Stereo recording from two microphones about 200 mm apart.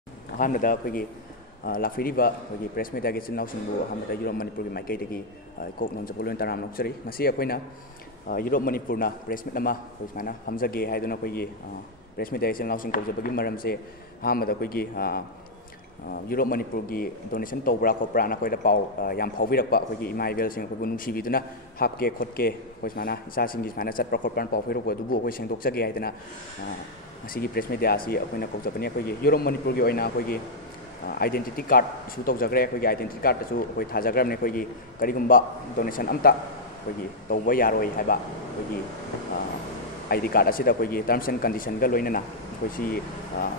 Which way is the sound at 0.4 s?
45° left (ahead or behind).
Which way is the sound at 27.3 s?
50° left (ahead or behind).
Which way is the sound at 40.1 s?
50° left (ahead or behind).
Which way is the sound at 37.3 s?
45° left (ahead or behind).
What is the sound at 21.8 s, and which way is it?
A man's voice, 50° left (ahead or behind).